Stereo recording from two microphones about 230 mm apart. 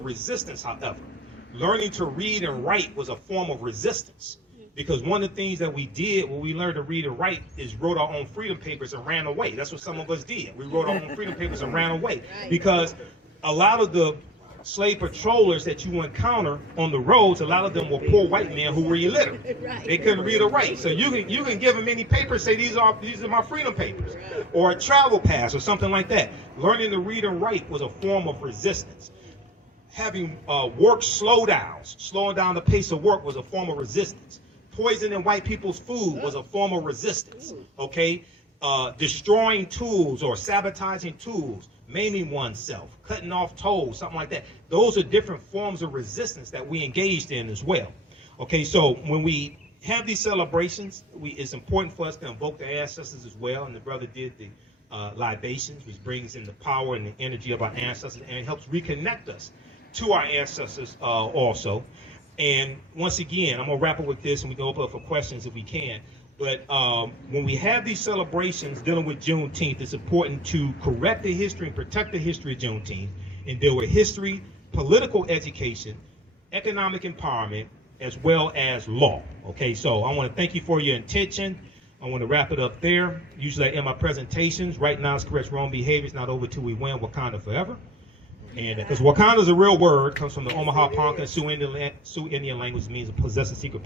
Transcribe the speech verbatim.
resistance, however. Learning to read and write was a form of resistance, because one of the things that we did when we learned to read and write is wrote our own freedom papers and ran away. That's what some of us did. We wrote our own freedom papers and ran away, because a lot of the slave patrollers that you encounter on the roads, a lot of them were poor white men who were illiterate. They couldn't read or write. So you can you can give them any papers, say these are these are my freedom papers, or a travel pass or something like that. Learning to read and write was a form of resistance. Having uh, work slowdowns, slowing down the pace of work was a form of resistance. Poisoning white people's food was a form of resistance. Okay, uh, destroying tools or sabotaging tools, maiming oneself, cutting off toes, something like that. Those are different forms of resistance that we engaged in as well. Okay, so when we have these celebrations, we, it's important for us to invoke the ancestors as well. And the brother did the uh, libations, which brings in the power and the energy of our ancestors, and it helps reconnect us to our ancestors uh, also. And once again, I'm gonna wrap up with this, and we can open up for questions if we can. But um, when we have these celebrations dealing with Juneteenth, it's important to correct the history and protect the history of Juneteenth, and deal with history, political education, economic empowerment, as well as law. Okay, so I want to thank you for your attention. I want to wrap it up there. Usually I end my presentations. Right now, it's correct wrong behaviors, not over till we win Wakanda forever. And because Wakanda is a real word, comes from the Omaha Ponca Sioux Indian, Sioux Indian language, means possess a secret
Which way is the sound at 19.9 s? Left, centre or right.
Right.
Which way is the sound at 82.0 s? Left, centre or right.
Right.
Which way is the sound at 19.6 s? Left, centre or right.
Right.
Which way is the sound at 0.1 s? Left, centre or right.
Right.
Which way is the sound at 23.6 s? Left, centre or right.
Right.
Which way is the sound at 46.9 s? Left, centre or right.
Right.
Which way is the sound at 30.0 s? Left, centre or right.
Right.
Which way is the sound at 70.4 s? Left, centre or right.
Right.